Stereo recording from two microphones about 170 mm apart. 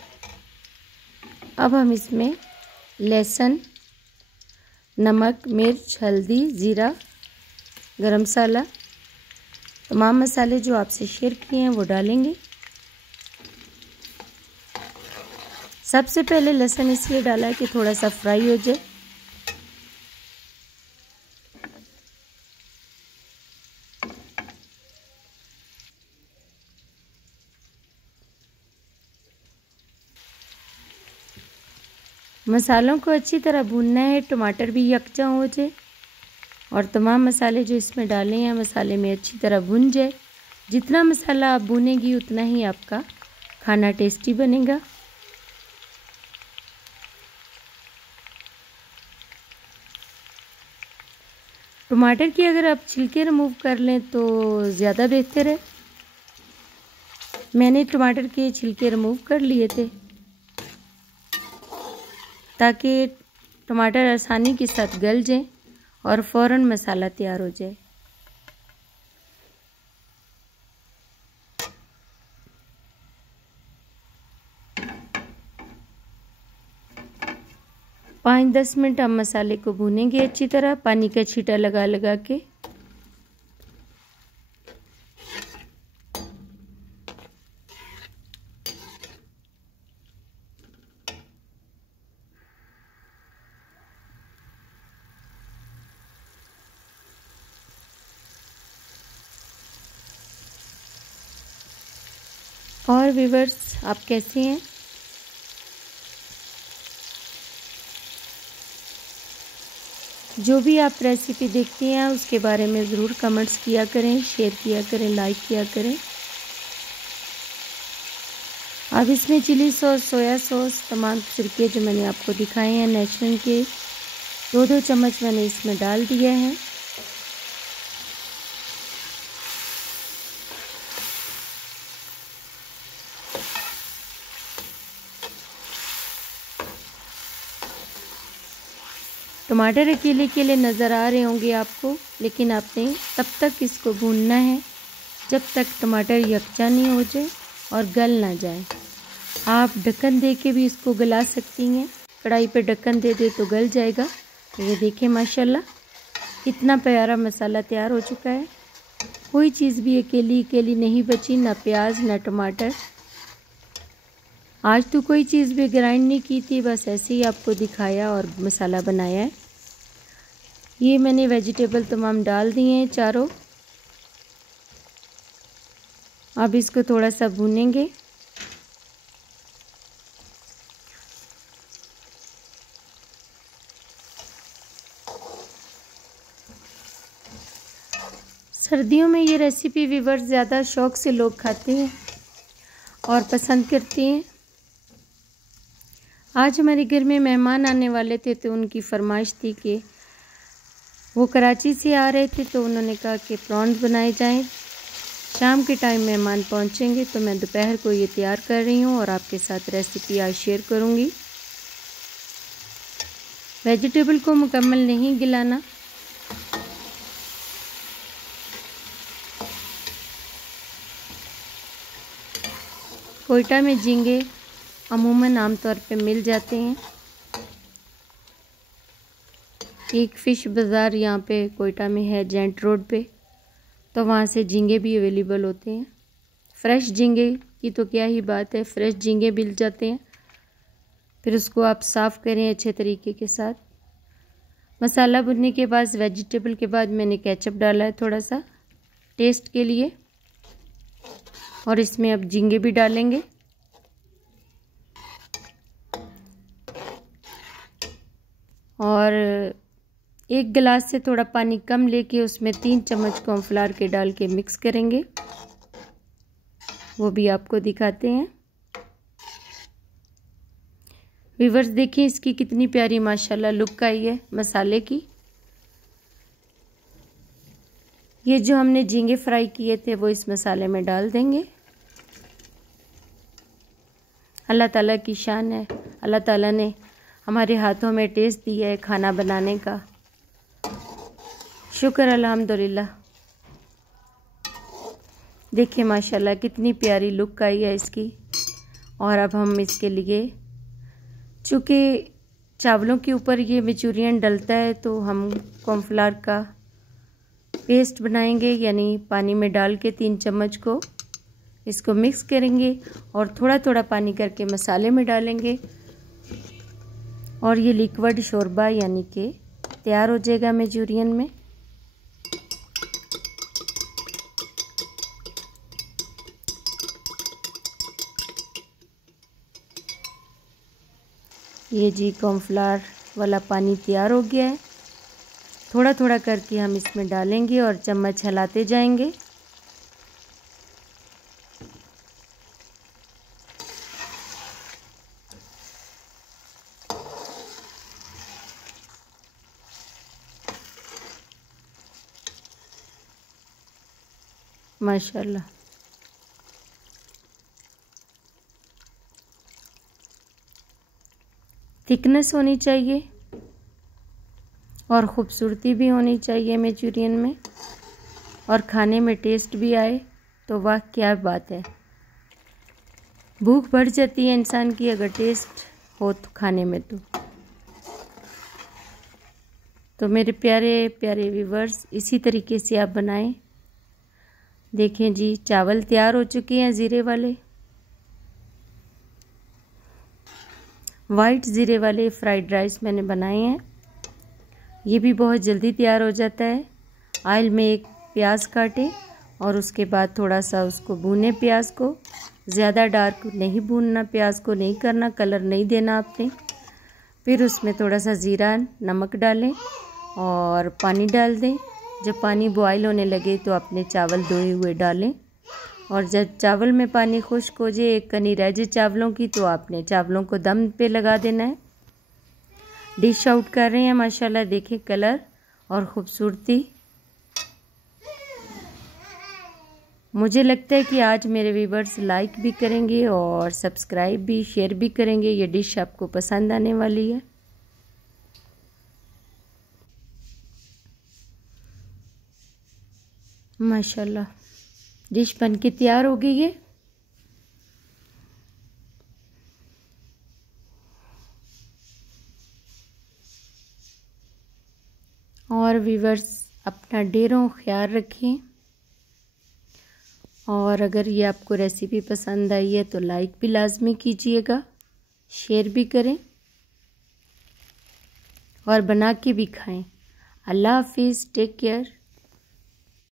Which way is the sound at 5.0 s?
15° right (ahead or behind).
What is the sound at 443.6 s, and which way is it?
A woman's voice, 10° right (ahead or behind).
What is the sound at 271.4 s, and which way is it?
A woman's voice, 5° right (ahead or behind).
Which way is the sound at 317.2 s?
10° right (ahead or behind).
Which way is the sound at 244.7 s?
10° right (ahead or behind).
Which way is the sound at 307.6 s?
15° right (ahead or behind).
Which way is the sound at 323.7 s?
45° left (ahead or behind).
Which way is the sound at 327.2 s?
45° left (ahead or behind).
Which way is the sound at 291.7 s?
10° right (ahead or behind).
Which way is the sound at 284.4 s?
10° right (ahead or behind).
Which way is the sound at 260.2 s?
10° right (ahead or behind).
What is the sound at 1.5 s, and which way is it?
A woman's voice, 15° right (ahead or behind).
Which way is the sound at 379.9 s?
10° right (ahead or behind).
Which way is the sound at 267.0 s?
10° right (ahead or behind).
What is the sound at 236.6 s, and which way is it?
A woman's voice, 10° right (ahead or behind).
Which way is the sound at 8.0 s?
15° right (ahead or behind).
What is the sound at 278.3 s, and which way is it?
A woman's voice, 10° right (ahead or behind).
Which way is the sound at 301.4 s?
10° right (ahead or behind).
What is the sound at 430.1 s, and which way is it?
A woman's voice, 10° right (ahead or behind).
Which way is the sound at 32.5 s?
10° right (ahead or behind).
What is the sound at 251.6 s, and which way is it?
A woman's voice, 5° right (ahead or behind).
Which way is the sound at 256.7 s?
10° left (ahead or behind).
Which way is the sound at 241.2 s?
10° right (ahead or behind).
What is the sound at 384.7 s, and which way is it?
Speech, 10° right (ahead or behind).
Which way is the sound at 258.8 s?
10° right (ahead or behind).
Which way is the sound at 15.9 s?
15° right (ahead or behind).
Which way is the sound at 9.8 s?
15° right (ahead or behind).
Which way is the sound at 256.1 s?
10° right (ahead or behind).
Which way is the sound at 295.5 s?
10° right (ahead or behind).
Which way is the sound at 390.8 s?
10° right (ahead or behind).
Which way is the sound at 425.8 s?
10° right (ahead or behind).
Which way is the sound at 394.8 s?
10° right (ahead or behind).